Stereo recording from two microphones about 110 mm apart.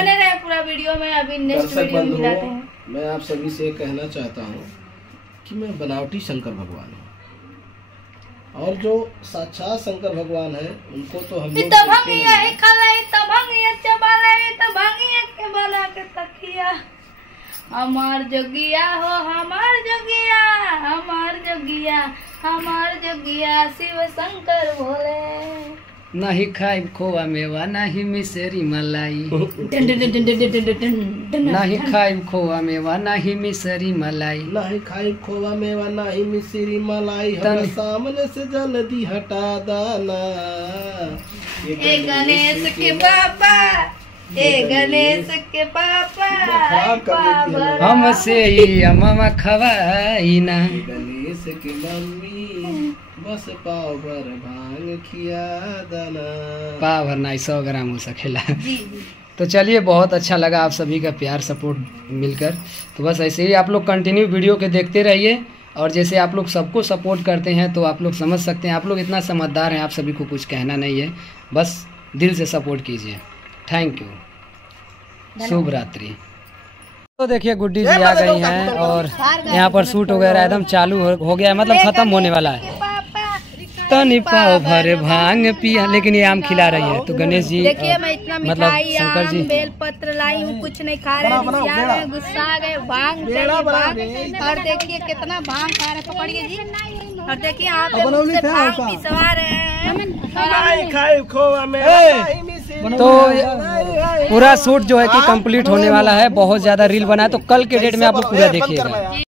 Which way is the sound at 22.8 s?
25° right (ahead or behind).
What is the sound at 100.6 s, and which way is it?
A man's voice, 10° right (ahead or behind).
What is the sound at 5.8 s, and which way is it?
Child singing, 10° right (ahead or behind).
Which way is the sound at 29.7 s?
75° right (ahead or behind).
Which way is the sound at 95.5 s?
5° right (ahead or behind).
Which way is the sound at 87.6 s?
10° left (ahead or behind).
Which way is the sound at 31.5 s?
Centre (ahead or behind).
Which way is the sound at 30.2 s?
35° right (ahead or behind).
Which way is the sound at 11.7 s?
30° right (ahead or behind).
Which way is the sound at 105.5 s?
10° right (ahead or behind).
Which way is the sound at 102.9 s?
10° right (ahead or behind).